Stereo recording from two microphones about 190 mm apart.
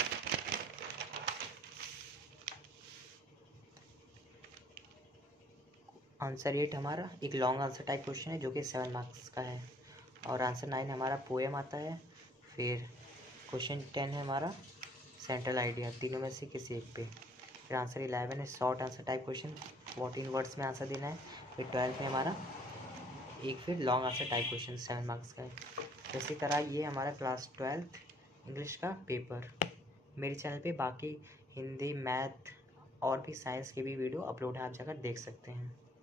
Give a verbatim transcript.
Answer eight हमारा एक long answer type question है जो कि सेवन मार्क्स का है। और आंसर नाइन हमारा पोएम आता है। फिर क्वेश्चन टेन है हमारा सेंट्रल आइडिया, तीनों में से किसी एक पे। फिर आंसर इलेवन है short answer type question, fourteen words में आंसर देना है। फिर ट्वेल्व है हमारा एक फिर long answer type question seven marks का है। इसी तरह ये हमारा क्लास ट्वेल्थ इंग्लिश का पेपर। मेरे चैनल पे बाकी हिंदी, मैथ और भी साइंस के भी वीडियो अपलोड है, आप जाकर देख सकते हैं।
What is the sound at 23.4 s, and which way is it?
Speech, 25° right (ahead or behind).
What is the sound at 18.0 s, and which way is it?
Speech, 15° right (ahead or behind).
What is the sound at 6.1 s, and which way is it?
Speech, 15° right (ahead or behind).